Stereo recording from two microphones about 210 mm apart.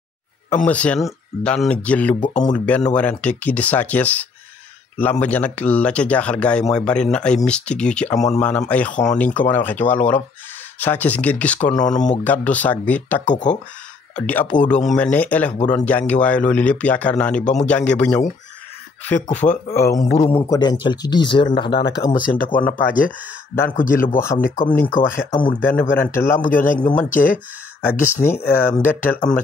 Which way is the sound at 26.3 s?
40° left (ahead or behind).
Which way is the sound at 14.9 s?
5° left (ahead or behind).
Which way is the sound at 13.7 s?
5° left (ahead or behind).